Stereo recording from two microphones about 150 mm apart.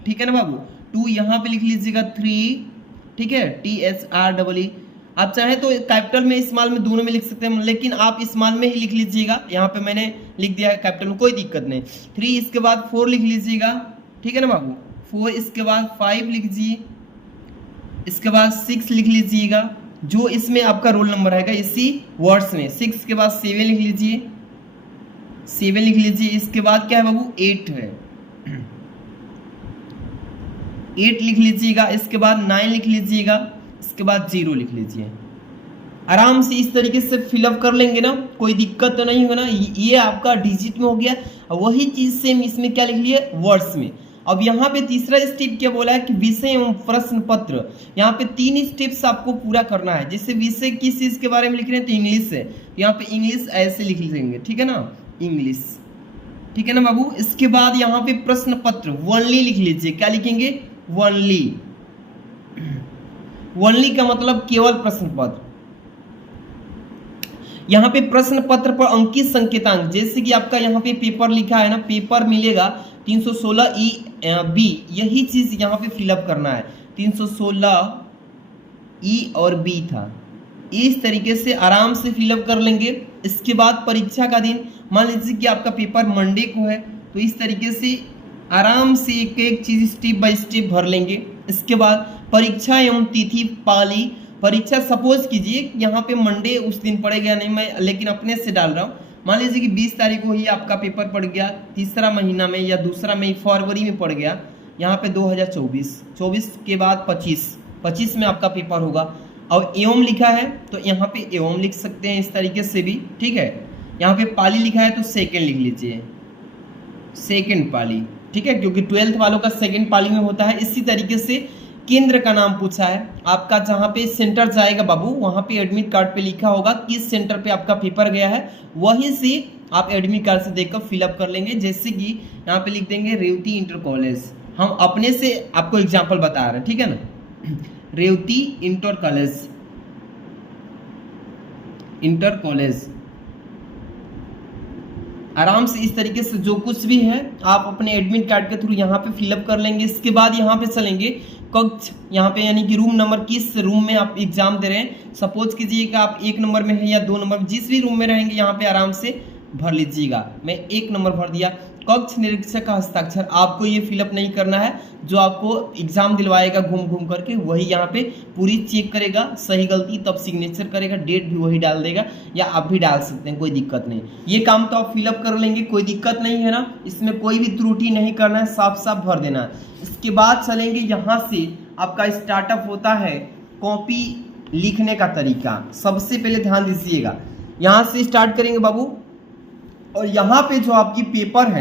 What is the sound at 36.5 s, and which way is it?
A man's voice, 40° right (ahead or behind).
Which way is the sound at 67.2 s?
50° right (ahead or behind).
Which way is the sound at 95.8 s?
55° right (ahead or behind).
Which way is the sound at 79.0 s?
60° right (ahead or behind).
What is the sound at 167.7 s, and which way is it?
A man's voice, 45° right (ahead or behind).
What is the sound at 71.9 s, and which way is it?
Speech, 40° right (ahead or behind).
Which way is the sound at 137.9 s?
65° right (ahead or behind).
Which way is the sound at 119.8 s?
35° right (ahead or behind).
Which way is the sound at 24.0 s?
75° right (ahead or behind).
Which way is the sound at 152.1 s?
40° right (ahead or behind).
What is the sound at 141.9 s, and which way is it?
Speech, 70° right (ahead or behind).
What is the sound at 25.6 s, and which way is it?
A woman's voice, 70° right (ahead or behind).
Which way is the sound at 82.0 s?
40° right (ahead or behind).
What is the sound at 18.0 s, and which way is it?
A man's voice, 65° right (ahead or behind).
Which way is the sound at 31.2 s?
60° right (ahead or behind).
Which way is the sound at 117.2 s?
55° right (ahead or behind).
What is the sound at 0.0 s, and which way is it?
A man's voice, 75° right (ahead or behind).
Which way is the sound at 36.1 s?
50° right (ahead or behind).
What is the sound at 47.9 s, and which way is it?
A woman's voice, 45° right (ahead or behind).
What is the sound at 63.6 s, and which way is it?
A man's voice, 50° right (ahead or behind).